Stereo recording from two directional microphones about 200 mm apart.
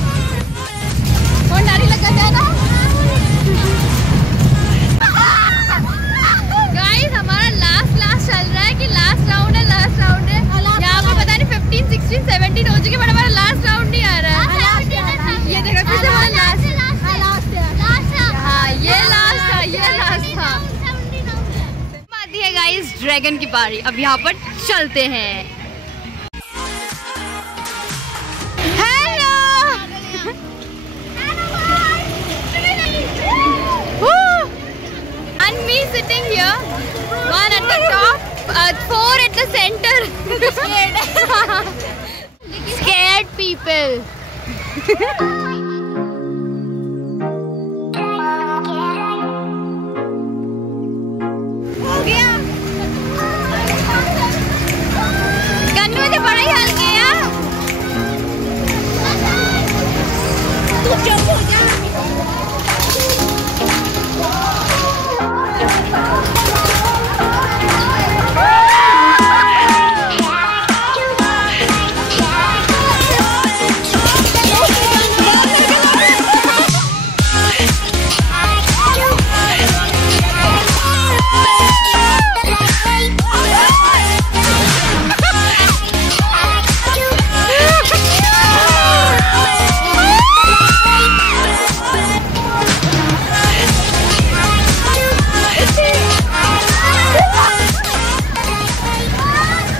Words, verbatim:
Dari Lega जाना guys, हमारा last last चल रहा है कि लास्ट राउंड है, लास्ट राउंड है। यहाँ पे पता नहीं फिफ्टीन सिक्सटीन सेवनटीन हो चुके, बट हमारा लास्ट राउंड नहीं आ रहा है। ये देखो फिर से हमारा लास्ट हाँ ये लास्ट था, ये लास्ट था। आती है गाइस ड्रैगन की बारी, अब यहाँ पर चलते हैं। Sitting here, one at the top, uh, four at the center. Scared people. हो गया। गन्नू ने बड़ा ही हाल किया। तू चुप हो जा।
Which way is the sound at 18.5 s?
10° left (ahead or behind).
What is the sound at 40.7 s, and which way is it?
Hubbub, 25° left (ahead or behind).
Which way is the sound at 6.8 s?
5° left (ahead or behind).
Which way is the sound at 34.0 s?
Centre (ahead or behind).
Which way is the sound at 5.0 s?
20° right (ahead or behind).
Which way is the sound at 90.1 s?
5° left (ahead or behind).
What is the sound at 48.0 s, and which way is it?
Music, centre (ahead or behind).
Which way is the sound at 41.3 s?
5° left (ahead or behind).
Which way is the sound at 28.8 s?
5° left (ahead or behind).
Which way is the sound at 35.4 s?
Centre (ahead or behind).